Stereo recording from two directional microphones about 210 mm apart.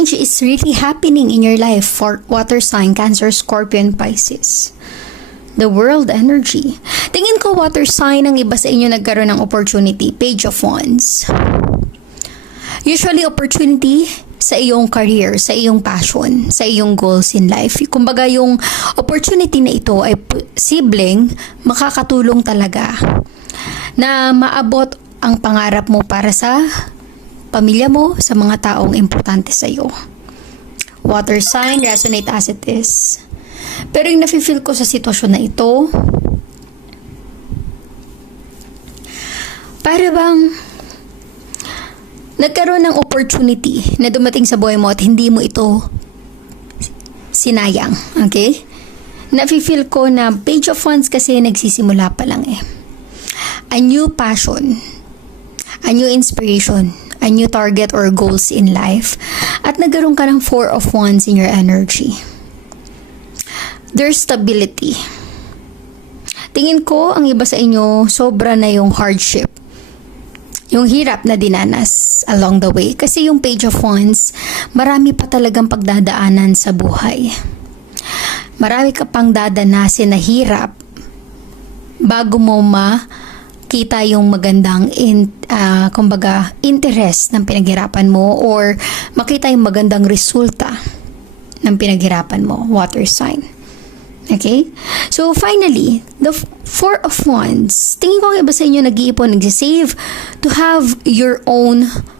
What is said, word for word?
is really happening in your life for water sign, Cancer, Scorpio, and Pisces. The world energy. Tingin ko water sign, ang iba sa inyo nagkaroon ng opportunity. Page of Wands. Usually, opportunity sa iyong career, sa iyong passion, sa iyong goals in life. Kumbaga, yung opportunity na ito ay posibleng makakatulong talaga na maabot ang pangarap mo para sa pamilya mo, sa mga taong importante sa iyo. Water sign, resonate as it is. Pero yung nafe-feel ko sa sitwasyon na ito, para bang nagkaroon ng opportunity na dumating sa buhay mo at hindi mo ito sinayang. Okay? Nafe-feel ko na Page of Wands kasi nagsisimula pa lang eh. A new passion, a new inspiration, a new target or goals in life, at nagkaroon ka ng Four of Wands in your energy. There's stability. Tingin ko, ang iba sa inyo, sobra na yung hardship, yung hirap na dinanas along the way. Kasi yung Page of Wands, marami pa talagang pagdadaanan sa buhay. Marami ka pang dadanasin na hirap bago mo ma kita yung magandang in, uh, kumbaga, interest ng pinaghirapan mo or makita yung magandang resulta ng pinaghirapan mo, water sign. Okay? So, finally, the Four of Wands. Tingin ko ang iba sa inyo nag-iipon, nag-save to have your own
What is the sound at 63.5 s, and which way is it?
A woman's voice, 50° right (ahead or behind).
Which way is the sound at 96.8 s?
50° right (ahead or behind).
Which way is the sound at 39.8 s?
50° right (ahead or behind).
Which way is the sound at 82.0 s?
50° right (ahead or behind).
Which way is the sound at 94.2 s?
50° right (ahead or behind).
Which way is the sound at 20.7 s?
45° right (ahead or behind).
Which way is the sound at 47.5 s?
45° right (ahead or behind).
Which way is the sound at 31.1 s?
40° right (ahead or behind).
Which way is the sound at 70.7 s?
50° right (ahead or behind).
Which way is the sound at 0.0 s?
40° right (ahead or behind).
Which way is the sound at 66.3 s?
50° right (ahead or behind).